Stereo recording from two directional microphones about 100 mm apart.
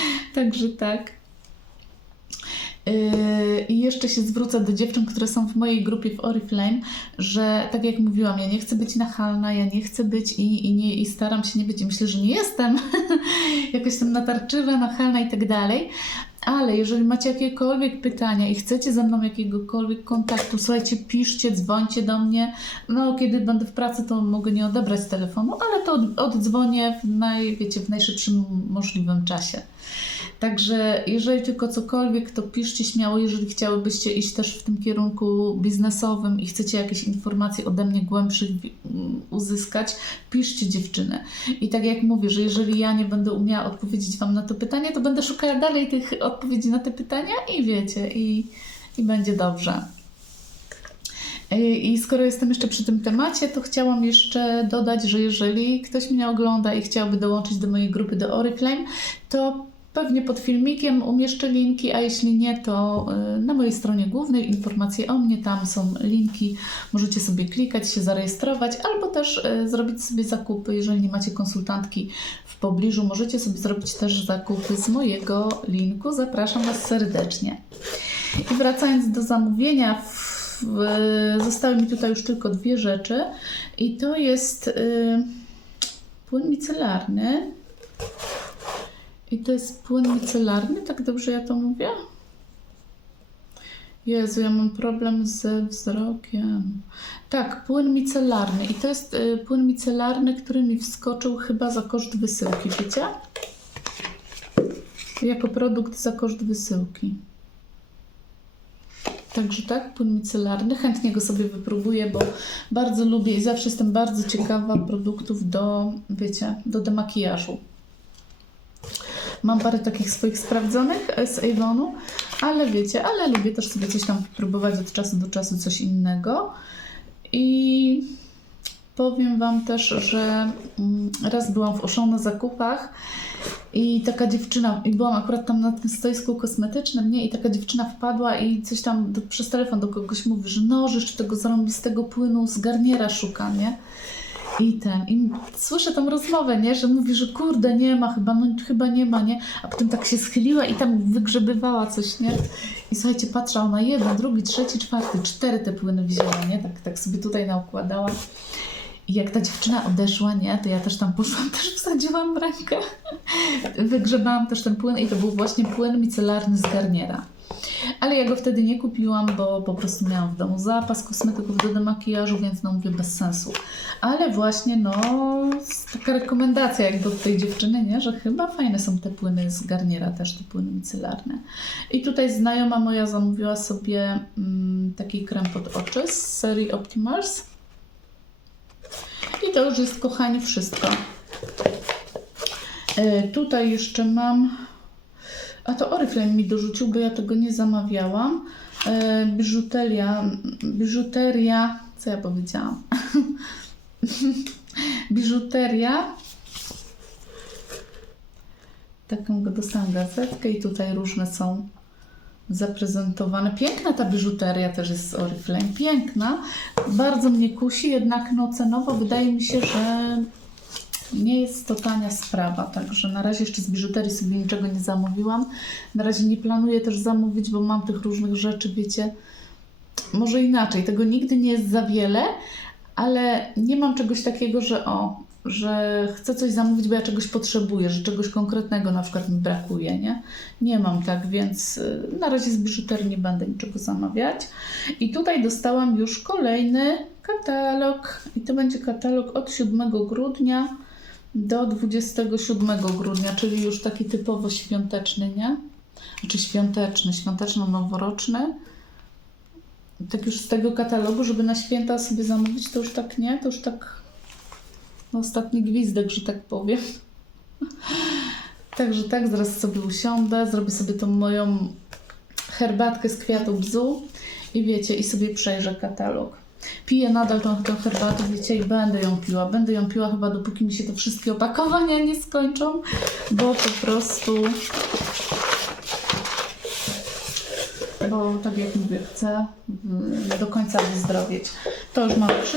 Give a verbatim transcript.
Także tak. I jeszcze się zwrócę do dziewczyn, które są w mojej grupie w Oriflame, że tak jak mówiłam, ja nie chcę być nachalna, ja nie chcę być i, i, nie, i staram się nie być i myślę, że nie jestem jakoś tam natarczywa, nachalna i tak dalej. Ale jeżeli macie jakiekolwiek pytania i chcecie ze mną jakiegokolwiek kontaktu, słuchajcie, piszcie, dzwońcie do mnie. No, kiedy będę w pracy, to mogę nie odebrać telefonu, ale to od, oddzwonię w, naj, wiecie, w najszybszym możliwym czasie. Także jeżeli tylko cokolwiek, to piszcie śmiało, jeżeli chciałybyście iść też w tym kierunku biznesowym i chcecie jakieś informacje ode mnie głębszych uzyskać, piszcie dziewczyny. I tak jak mówię, że jeżeli ja nie będę umiała odpowiedzieć Wam na to pytanie, to będę szukała dalej tych odpowiedzi na te pytania i wiecie, i, i będzie dobrze. I skoro jestem jeszcze przy tym temacie, to chciałam jeszcze dodać, że jeżeli ktoś mnie ogląda i chciałby dołączyć do mojej grupy do Oriflame, to pewnie pod filmikiem umieszczę linki, a jeśli nie, to na mojej stronie głównej informacje o mnie, tam są linki, możecie sobie klikać, się zarejestrować, albo też zrobić sobie zakupy, jeżeli nie macie konsultantki w pobliżu, możecie sobie zrobić też zakupy z mojego linku, zapraszam Was serdecznie. I wracając do zamówienia, w, w, zostały mi tutaj już tylko dwie rzeczy i to jest y, płyn micelarny. I to jest płyn micelarny, tak dobrze ja to mówię? Jezu, ja mam problem ze wzrokiem. Tak, płyn micelarny. I to jest y, płyn micelarny, który mi wskoczył chyba za koszt wysyłki, wiecie? Jako produkt za koszt wysyłki. Także tak, płyn micelarny. Chętnie go sobie wypróbuję, bo bardzo lubię i zawsze jestem bardzo ciekawa produktów do, wiecie, do demakijażu. Mam parę takich swoich sprawdzonych z Avonu, ale wiecie, ale lubię też sobie coś tam próbować od czasu do czasu, coś innego. I powiem Wam też, że raz byłam w Auchan na zakupach i taka dziewczyna, i byłam akurat tam na tym stoisku kosmetycznym, nie? I taka dziewczyna wpadła i coś tam do, przez telefon do kogoś mówi, że no, że jeszcze tego zarąbistego płynu z Garniera szuka, nie? I ten, i słyszę tą rozmowę, nie, że mówi, że kurde, nie ma chyba, no chyba nie ma, nie, a potem tak się schyliła i tam wygrzebywała coś, nie, i słuchajcie, patrzę, ona jeden, drugi, trzeci, czwarty, cztery te płyny wzięła, nie, tak, tak sobie tutaj naukładała. I jak ta dziewczyna odeszła, nie, to ja też tam poszłam, też wsadziłam rękę, wygrzebałam też ten płyn i to był właśnie płyn micelarny z Garniera. Ale ja go wtedy nie kupiłam, bo po prostu miałam w domu zapas kosmetyków do demakijażu, więc no mówię, bez sensu. Ale właśnie no taka rekomendacja jakby od tej dziewczyny, nie, że chyba fajne są te płyny z Garniera, też te płyny micelarne. I tutaj znajoma moja zamówiła sobie mm, taki krem pod oczy z serii Optimals. I to już jest, kochani, wszystko. E, tutaj jeszcze mam... A to Oriflame mi dorzucił, bo ja tego nie zamawiałam. E, biżuteria, biżuteria, co ja powiedziałam? biżuteria. Taką go dostałam gazetkę i tutaj różne są zaprezentowane. Piękna ta biżuteria też jest z Oriflame, piękna. Bardzo mnie kusi, jednak no cenowo wydaje mi się, że nie jest to tania sprawa, także na razie jeszcze z biżuterii sobie niczego nie zamówiłam. Na razie nie planuję też zamówić, bo mam tych różnych rzeczy, wiecie, może inaczej, tego nigdy nie jest za wiele, ale nie mam czegoś takiego, że o, że chcę coś zamówić, bo ja czegoś potrzebuję, że czegoś konkretnego na przykład mi brakuje, nie? Nie mam tak, więc na razie z biżuterii nie będę niczego zamawiać. I tutaj dostałam już kolejny katalog i to będzie katalog od siódmego grudnia do dwudziestego siódmego grudnia, czyli już taki typowo świąteczny, nie? Znaczy świąteczny, świąteczno-noworoczny. Tak już z tego katalogu, żeby na święta sobie zamówić, to już tak nie, to już tak no, ostatni gwizdek, że tak powiem. Także tak, zaraz sobie usiądę, zrobię sobie tą moją herbatkę z kwiatu bzu i wiecie, i sobie przejrzę katalog. Piję nadal tą, tą herbatę, wiecie, i będę ją piła. Będę ją piła chyba dopóki mi się te wszystkie opakowania nie skończą, bo po prostu, bo tak jak mówię, chcę do końca wyzdrowieć. To już mam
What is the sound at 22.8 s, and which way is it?
Speech, 30° left (ahead or behind).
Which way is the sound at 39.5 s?
35° left (ahead or behind).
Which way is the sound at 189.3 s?
50° left (ahead or behind).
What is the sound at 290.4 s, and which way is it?
Speech, 25° left (ahead or behind).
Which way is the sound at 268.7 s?
35° left (ahead or behind).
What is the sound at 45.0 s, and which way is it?
Speech, 50° left (ahead or behind).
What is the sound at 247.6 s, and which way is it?
Speech, 40° left (ahead or behind).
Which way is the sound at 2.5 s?
40° left (ahead or behind).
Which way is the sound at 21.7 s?
40° left (ahead or behind).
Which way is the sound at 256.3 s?
45° left (ahead or behind).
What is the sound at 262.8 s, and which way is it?
A woman's voice, 50° left (ahead or behind).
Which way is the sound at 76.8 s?
40° left (ahead or behind).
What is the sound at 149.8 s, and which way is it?
Speech, 25° left (ahead or behind).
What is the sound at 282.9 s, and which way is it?
Speech, 15° left (ahead or behind).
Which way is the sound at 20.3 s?
20° left (ahead or behind).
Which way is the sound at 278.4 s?
25° left (ahead or behind).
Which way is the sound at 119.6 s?
35° left (ahead or behind).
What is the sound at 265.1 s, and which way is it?
A woman's voice, 50° left (ahead or behind).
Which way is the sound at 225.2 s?
35° left (ahead or behind).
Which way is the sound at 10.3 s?
35° left (ahead or behind).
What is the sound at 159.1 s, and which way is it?
Speech, 35° left (ahead or behind).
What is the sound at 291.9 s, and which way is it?
Speech, 15° left (ahead or behind).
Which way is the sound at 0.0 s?
35° left (ahead or behind).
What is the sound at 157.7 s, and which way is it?
Speech, 20° left (ahead or behind).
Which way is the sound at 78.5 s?
30° left (ahead or behind).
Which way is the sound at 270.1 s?
40° left (ahead or behind).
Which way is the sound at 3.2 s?
30° left (ahead or behind).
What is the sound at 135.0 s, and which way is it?
Speech, 35° left (ahead or behind).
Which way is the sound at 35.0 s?
25° left (ahead or behind).